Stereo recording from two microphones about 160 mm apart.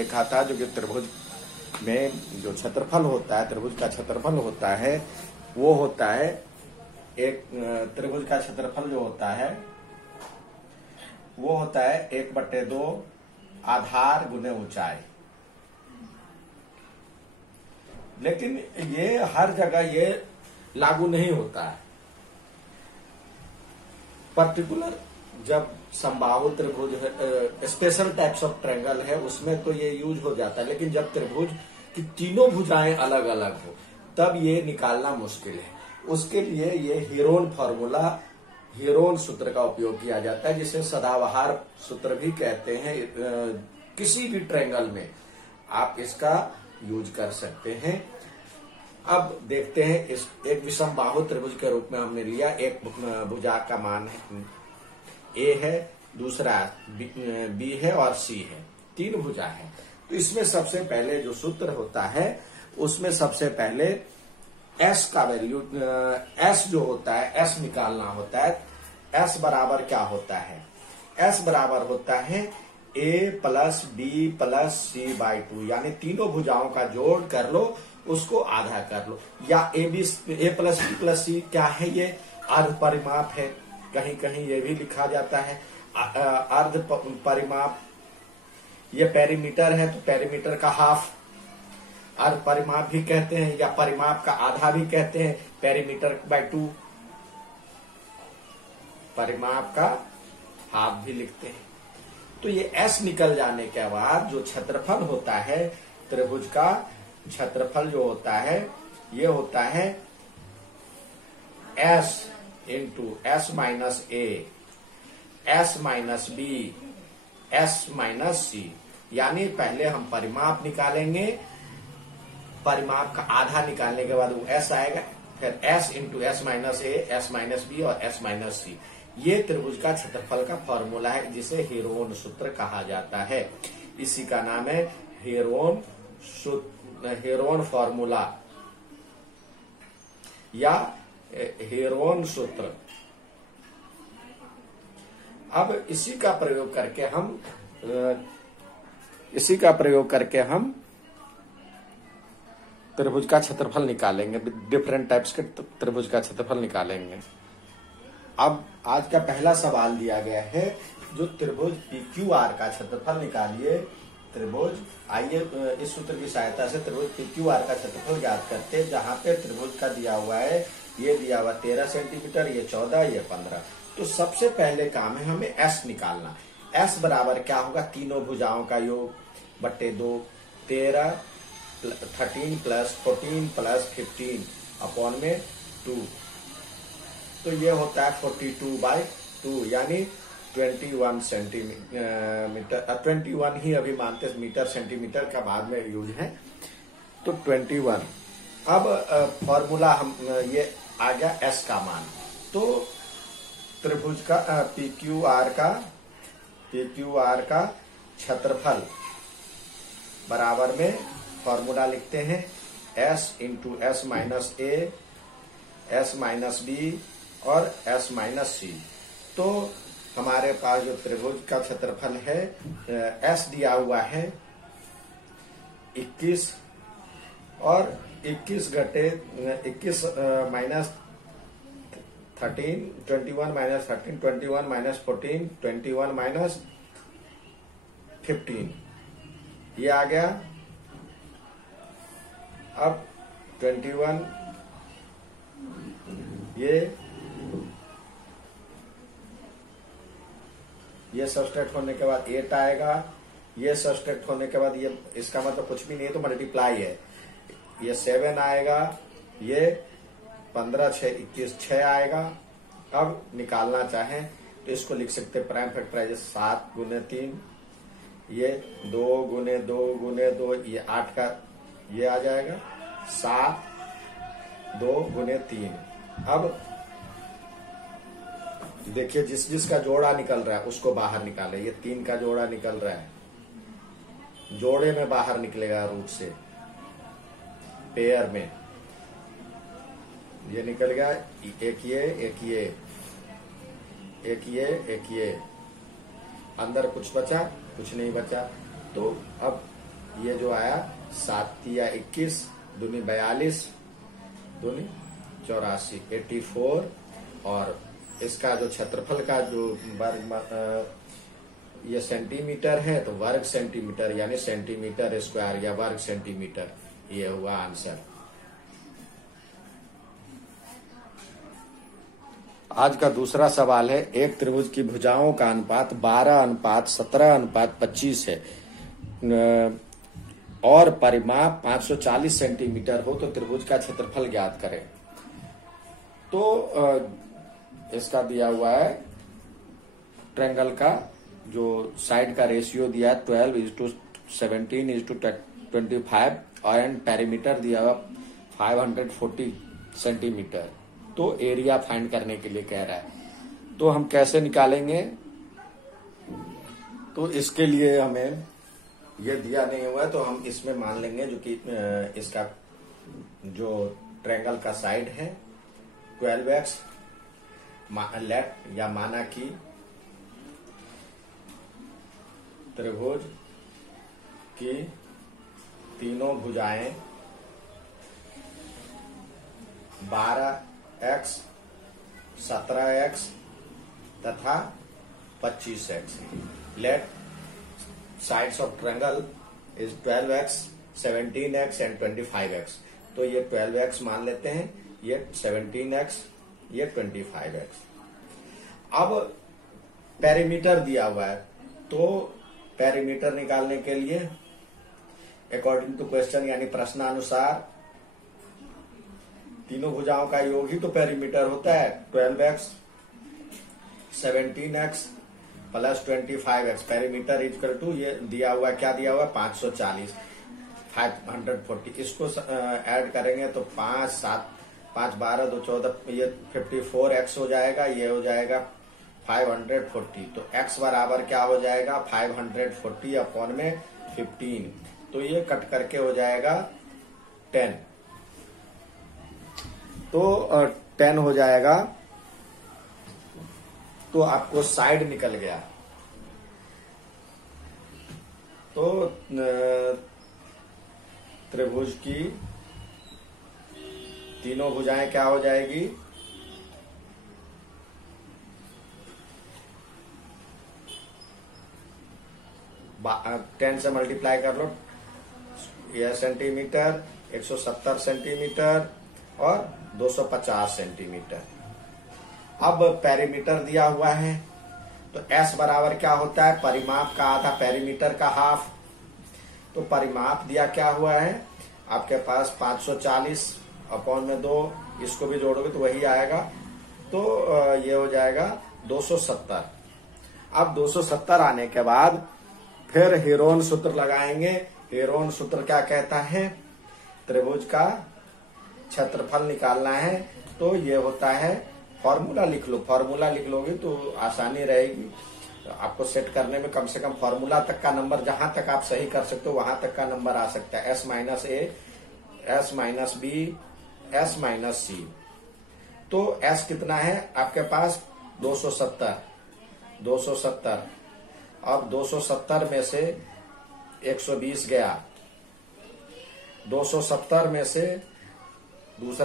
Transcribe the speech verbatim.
देखा था जो कि त्रिभुज में जो क्षेत्रफल होता है, त्रिभुज का क्षेत्रफल होता है वो होता है एक त्रिभुज का क्षेत्रफल जो होता है वो होता है एक बट्टे दो आधार गुने ऊंचाई। लेकिन ये हर जगह ये लागू नहीं होता है। पर्टिकुलर जब समबाहु त्रिभुज स्पेशल टाइप्स ऑफ ट्रायंगल है उसमें तो ये यूज हो जाता है, लेकिन जब त्रिभुज की तीनों भुजाएं अलग अलग हो तब ये निकालना मुश्किल है। उसके लिए ये हीरोन फॉर्मूला, हीरोन सूत्र का उपयोग किया जाता है, जिसे सदाबहार सूत्र भी कहते हैं। किसी भी ट्रायंगल में आप इसका यूज कर सकते हैं। अब देखते हैं, इस एक विषमबाहु त्रिभुज के रूप में हमने लिया, एक भुजा का मान है ए है, दूसरा बी है और सी है, तीन भुजा है। तो इसमें सबसे पहले जो सूत्र होता है उसमें सबसे पहले एस का वैल्यू, एस जो होता है एस निकालना होता है। एस बराबर क्या होता है? एस बराबर होता है ए plus B plus C by two, यानी तीनों भुजाओं का जोड़ कर लो, उसको आधा कर लो। या A B A plus B plus सी क्या है? ये अर्ध परिमाप है, कहीं कहीं ये भी लिखा जाता है अर्ध परिमाप। ये पेरीमीटर है तो पेरीमीटर का हाफ अर्ध परिमाप भी कहते हैं, या परिमाप का आधा भी कहते हैं, पेरीमीटर बाय टू, परिमाप का हाफ भी लिखते हैं। तो ये एस निकल जाने के बाद जो क्षेत्रफल होता है त्रिभुज का, क्षेत्रफल जो होता है ये होता है एस इंटू एस माइनस ए, S minus B, S minus सी। यानी पहले हम परिमाप निकालेंगे, परिमाप का आधा निकालने के बाद वो एस आएगा, फिर एस इंटू एस माइनस ए, एस माइनस बी और एस माइनस सी। ये त्रिभुज का क्षेत्रफल का फॉर्मूला है, जिसे हीरोन सूत्र कहा जाता है। इसी का नाम है हीरोन हीरोन फॉर्मूला या हीरोन सूत्र। अब इसी का प्रयोग करके हम इसी का प्रयोग करके हम त्रिभुज का क्षेत्रफल निकालेंगे, डिफरेंट टाइप्स के त्रिभुज का क्षेत्रफल निकालेंगे। अब आज का पहला सवाल दिया गया है जो त्रिभुज पी क्यू आर का क्षेत्रफल निकालिए। त्रिभुज, आइए इस सूत्र की सहायता से त्रिभुज पी क्यू आर का क्षेत्रफल ज्ञात करते हैं। जहां पे त्रिभुज का दिया हुआ है, ये दिया हुआ तेरह सेंटीमीटर, ये चौदह, ये पंद्रह। तो सबसे पहले काम है हमें एस निकालना। एस बराबर क्या होगा? तीनों भुजाओं का योग बट्टे दो, तेरह thirteen plus fourteen plus fifteen upon में टू। तो ये होता है फोर्टी टू बाई टू, यानी twenty one centimetre, twenty one ही अभी मानते, मीटर सेंटीमीटर का बाद में यूज है, तो ट्वेंटी वन। अब फॉर्मूला हम ये आ गया एस का मान। तो त्रिभुज का पी क्यू आर का पी क्यू आर का क्षेत्रफल बराबर में फॉर्मूला लिखते हैं एस इंटू एस माइनस ए, एस माइनस बी और एस माइनस सी। तो हमारे पास जो त्रिभुज का क्षेत्रफल है, एस दिया हुआ है इक्कीस, और इक्कीस घटे इक्कीस minus thirteen, twenty one minus thirteen, twenty one minus fourteen, twenty one minus fifteen, ये आ गया। अब ट्वेंटी वन, ये ये सब्सट्रैक्ट होने के बाद एट आएगा, ये सब्सट्रैक्ट होने के बाद ये, इसका मतलब कुछ भी नहीं है तो मल्टीप्लाई है, ये सेवन आएगा, ये पंद्रह छह इक्कीस छह आएगा। अब निकालना चाहें तो इसको लिख सकते प्राइम फैक्टराइज सात गुने तीन ये दो गुने दो गुने दो, ये आठ का ये आ जाएगा, सात दो गुने तीन। अब देखिए जिस जिसका जोड़ा निकल रहा है उसको बाहर निकाले। ये तीन का जोड़ा निकल रहा है, जोड़े में बाहर निकलेगा रूट से, पेयर में ये निकल गया, एक ये एक ये एक ये एक ये, अंदर कुछ बचा? कुछ नहीं बचा। तो अब ये जो आया सात तिया इक्कीस, दूनी बयालीस, दूनी चौरासी, एट्टी फोर। और इसका जो क्षेत्रफल का जो वर्ग ये सेंटीमीटर है तो वर्ग सेंटीमीटर यानी सेंटीमीटर स्क्वायर या वर्ग सेंटीमीटर, ये हुआ आंसर। आज का दूसरा सवाल है, एक त्रिभुज की भुजाओं का अनुपात बारह अनुपात सत्रह अनुपात पच्चीस है और परिमाप पाँच सौ चालीस सेंटीमीटर हो तो त्रिभुज का क्षेत्रफल ज्ञात करें। तो इसका दिया हुआ है ट्रायंगल का जो साइड का रेशियो दिया है twelve is to seventeen is to twenty five and perimeter दिया हुआ फाइव हंड्रेड फोर्टी सेंटीमीटर। तो एरिया फाइंड करने के लिए कह रहा है, तो हम कैसे निकालेंगे? तो इसके लिए हमें ये दिया नहीं हुआ है तो हम इसमें मान लेंगे जो कि इसका जो ट्रायंगल का साइड है ट्वेल्व एक्स लेट या माना कि त्रिभुज की तीनों भुजाएं बारह एक्स सत्रह एक्स तथा पच्चीस x. Late sides of triangle is twelve x seventeen x and twenty five x. तो ये ट्वेल्व एक्स मान लेते हैं, ये सेवनटीन एक्स, ये ट्वेंटी फाइव एक्स। अब पेरीमीटर दिया हुआ है तो पेरीमीटर निकालने के लिए अकॉर्डिंग टू क्वेश्चन यानी प्रश्नानुसार तीनों भुजाओं का योग ही तो पेरीमीटर होता है। Twelve x seventeen x plus twenty five x perimeter equal to ये दिया हुआ क्या दिया हुआ है पाँच सौ चालीस फाइव हंड्रेड फोर्टी। इसको ऐड करेंगे तो पांच सात पांच बारह दो चौदह, ये फिफ्टी फोर एक्स हो जाएगा, ये हो जाएगा फाइव हंड्रेड फोर्टी। तो x बराबर क्या हो जाएगा फाइव हंड्रेड फोर्टी अपॉन में फिफ्टीन। तो ये कट करके हो जाएगा टेन। तो टेन हो जाएगा। तो आपको साइड निकल गया। तो त्रिभुज की तीनों भुजाएं क्या हो जाएगी टेन से मल्टीप्लाई कर लो, यह सेंटीमीटर एक सौ सत्तर सेंटीमीटर और दो सौ पचास सेंटीमीटर। अब पेरीमीटर दिया हुआ है तो S बराबर क्या होता है परिमाप का आधा पेरीमीटर का हाफ। तो परिमाप दिया क्या हुआ है आपके पास पाँच सौ चालीस अपॉन में दो, इसको भी जोड़ोगे तो वही आएगा। तो ये हो जाएगा दो सौ सत्तर। अब दो सौ सत्तर आने के बाद फिर हेरोन सूत्र लगाएंगे। हेरोन सूत्र क्या कहता है त्रिभुज का क्षेत्रफल निकालना है तो ये होता है फॉर्मूला लिख लो। फॉर्मूला लिख लोगे तो आसानी रहेगी आपको सेट करने में। कम से कम फॉर्मूला तक का नंबर जहां तक आप सही कर सकते हो वहां तक का नंबर आ सकता है। एस माइनस ए, S minus B, S minus सी। तो एस कितना है आपके पास दो सौ सत्तर, दो सौ सत्तर। अब दो सौ सत्तर में से एक सौ बीस गया, दो सौ सत्तर में से दूसरा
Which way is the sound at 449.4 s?
60° right (ahead or behind).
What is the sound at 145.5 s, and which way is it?
Speech, 50° right (ahead or behind).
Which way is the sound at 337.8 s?
20° right (ahead or behind).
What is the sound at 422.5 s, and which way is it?
A man's voice, 45° right (ahead or behind).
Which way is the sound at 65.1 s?
35° right (ahead or behind).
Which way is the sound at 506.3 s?
55° right (ahead or behind).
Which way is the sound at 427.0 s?
45° right (ahead or behind).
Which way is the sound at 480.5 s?
50° right (ahead or behind).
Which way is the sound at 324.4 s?
50° right (ahead or behind).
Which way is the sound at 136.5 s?
45° right (ahead or behind).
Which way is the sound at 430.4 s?
45° right (ahead or behind).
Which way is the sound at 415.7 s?
50° right (ahead or behind).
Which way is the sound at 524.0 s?
50° right (ahead or behind).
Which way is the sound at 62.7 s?
15° right (ahead or behind).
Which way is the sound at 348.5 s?
45° right (ahead or behind).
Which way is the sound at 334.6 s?
25° right (ahead or behind).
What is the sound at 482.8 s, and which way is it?
A man's voice, 50° right (ahead or behind).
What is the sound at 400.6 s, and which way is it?
Speech, 50° right (ahead or behind).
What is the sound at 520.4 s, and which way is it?
A man's voice, 45° right (ahead or behind).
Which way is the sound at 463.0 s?
50° right (ahead or behind).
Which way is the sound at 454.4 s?
55° right (ahead or behind).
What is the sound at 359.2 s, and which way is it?
A man's voice, 20° right (ahead or behind).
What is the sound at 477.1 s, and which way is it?
A man's voice, 50° right (ahead or behind).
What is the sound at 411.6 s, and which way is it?
Speech, 45° right (ahead or behind).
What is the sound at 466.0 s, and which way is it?
A man's voice, 55° right (ahead or behind).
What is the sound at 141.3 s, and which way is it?
Speech, 50° right (ahead or behind).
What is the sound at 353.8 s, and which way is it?
Speech, 10° right (ahead or behind).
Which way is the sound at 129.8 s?
50° right (ahead or behind).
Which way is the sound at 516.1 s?
50° right (ahead or behind).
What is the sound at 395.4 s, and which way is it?
Speech, 40° right (ahead or behind).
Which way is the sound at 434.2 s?
45° right (ahead or behind).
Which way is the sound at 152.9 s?
10° right (ahead or behind).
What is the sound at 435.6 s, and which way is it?
A man's voice, 45° right (ahead or behind).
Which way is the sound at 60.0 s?
15° right (ahead or behind).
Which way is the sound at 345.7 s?
50° right (ahead or behind).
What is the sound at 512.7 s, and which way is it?
A man's voice, 50° right (ahead or behind).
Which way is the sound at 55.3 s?
40° right (ahead or behind).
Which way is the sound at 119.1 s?
50° right (ahead or behind).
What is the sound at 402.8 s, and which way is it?
Speech, 50° right (ahead or behind).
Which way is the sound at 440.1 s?
20° right (ahead or behind).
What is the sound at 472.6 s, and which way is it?
A man's voice, 55° right (ahead or behind).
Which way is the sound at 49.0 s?
35° right (ahead or behind).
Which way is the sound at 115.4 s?
45° right (ahead or behind).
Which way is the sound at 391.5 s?
45° right (ahead or behind).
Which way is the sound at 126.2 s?
55° right (ahead or behind).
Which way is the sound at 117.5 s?
45° right (ahead or behind).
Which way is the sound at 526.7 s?
50° right (ahead or behind).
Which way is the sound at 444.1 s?
30° right (ahead or behind).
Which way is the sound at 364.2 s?
45° right (ahead or behind).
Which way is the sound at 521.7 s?
50° right (ahead or behind).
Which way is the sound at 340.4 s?
50° right (ahead or behind).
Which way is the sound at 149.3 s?
15° right (ahead or behind).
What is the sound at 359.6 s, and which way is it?
Speech, 40° right (ahead or behind).